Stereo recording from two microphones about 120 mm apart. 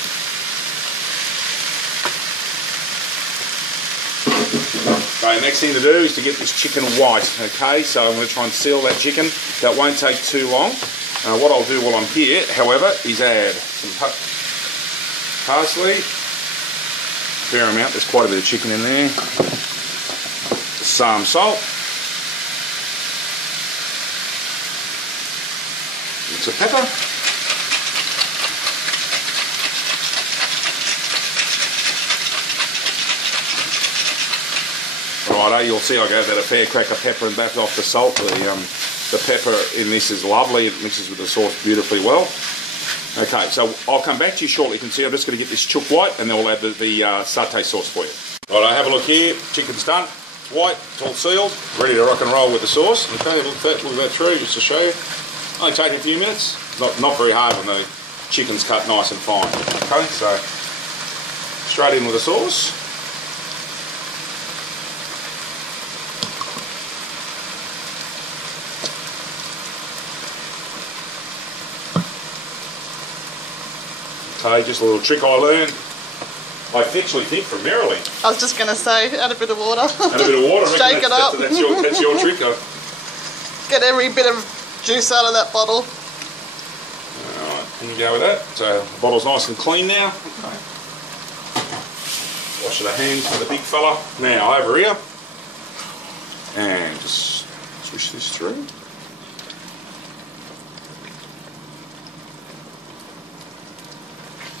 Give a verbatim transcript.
Okay, next thing to do is to get this chicken white, okay, so I'm going to try and seal that chicken. That won't take too long. Uh, what I'll do while I'm here, however, is add some pa parsley, fair amount, there's quite a bit of chicken in there, some salt, some pepper, righto, you'll see I gave that a fair crack of pepper and back off the salt. The, um, the pepper in this is lovely, it mixes with the sauce beautifully well. Okay, so I'll come back to you shortly. You can see I'm just going to get this chook white and then we'll add the, the uh, satay sauce for you. Right, have a look here, chicken's done, it's white, it's all sealed, ready to rock and roll with the sauce. Okay, look that, look that through just to show you. Only taking a few minutes, not, not very hard when the chicken's cut nice and fine. Okay, so straight in with the sauce. Okay, just a little trick I learned. I actually think from Merrily. I was just going to say, add a bit of water. Add a bit of water. Shake it up. That's, that's, your, that's your trick. Get every bit of juice out of that bottle. Alright, can you go with that? So the bottle's nice and clean now. Okay. Wash the hands for the big fella. Now over here. And just swish this through.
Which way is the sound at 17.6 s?
25° left (ahead or behind).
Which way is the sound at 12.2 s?
25° left (ahead or behind).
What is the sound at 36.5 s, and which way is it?
Sizzle, 35° left (ahead or behind).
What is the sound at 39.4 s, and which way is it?
Sizzle, 30° left (ahead or behind).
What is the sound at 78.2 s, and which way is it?
A woman's voice, centre (ahead or behind).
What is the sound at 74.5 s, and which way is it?
Speech, 35° left (ahead or behind).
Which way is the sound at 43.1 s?
40° left (ahead or behind).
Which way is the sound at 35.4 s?
30° left (ahead or behind).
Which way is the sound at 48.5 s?
55° left (ahead or behind).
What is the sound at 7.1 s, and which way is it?
Speech, 25° left (ahead or behind).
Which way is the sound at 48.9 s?
35° left (ahead or behind).